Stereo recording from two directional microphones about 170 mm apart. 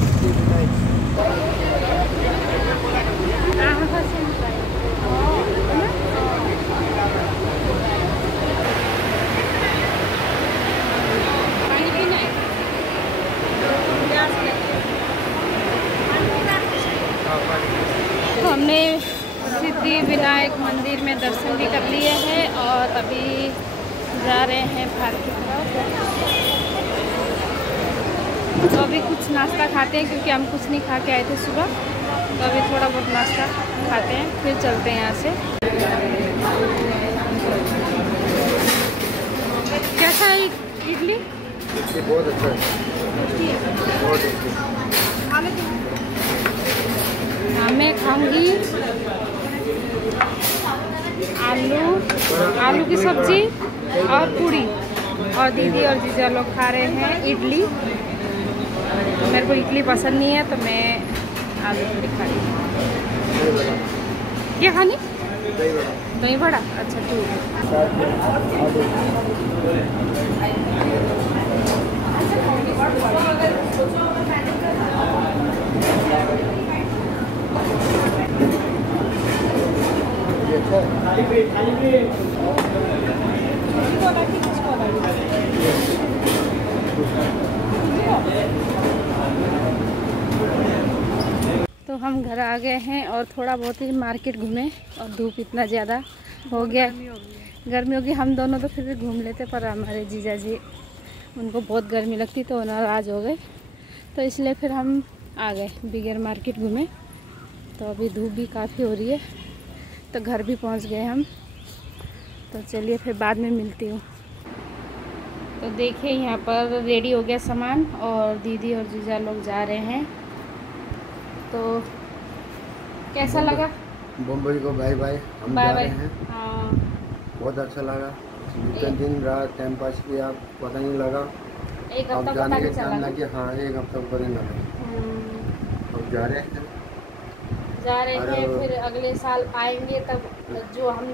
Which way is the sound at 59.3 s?
15° right (ahead or behind).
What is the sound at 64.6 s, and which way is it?
A woman's voice, 15° right (ahead or behind).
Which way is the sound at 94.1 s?
20° right (ahead or behind).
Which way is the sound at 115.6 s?
5° right (ahead or behind).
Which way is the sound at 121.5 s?
20° left (ahead or behind).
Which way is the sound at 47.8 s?
25° right (ahead or behind).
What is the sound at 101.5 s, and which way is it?
Speech, 25° right (ahead or behind).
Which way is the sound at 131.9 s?
25° left (ahead or behind).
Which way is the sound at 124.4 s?
20° right (ahead or behind).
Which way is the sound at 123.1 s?
20° left (ahead or behind).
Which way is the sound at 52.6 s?
5° right (ahead or behind).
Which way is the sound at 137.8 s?
25° left (ahead or behind).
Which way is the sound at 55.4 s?
15° right (ahead or behind).